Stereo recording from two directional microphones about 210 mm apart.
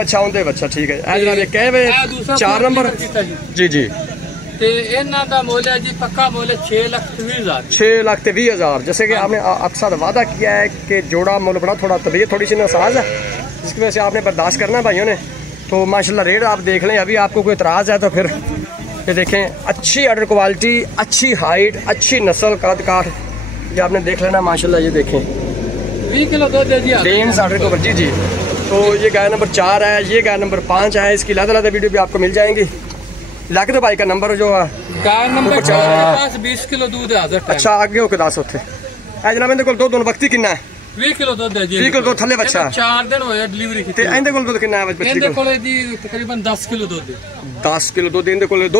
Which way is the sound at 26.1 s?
20° left (ahead or behind).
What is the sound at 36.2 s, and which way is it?
A man's voice, 60° left (ahead or behind).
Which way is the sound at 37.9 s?
5° left (ahead or behind).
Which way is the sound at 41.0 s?
30° left (ahead or behind).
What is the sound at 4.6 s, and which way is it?
Speech, 25° left (ahead or behind).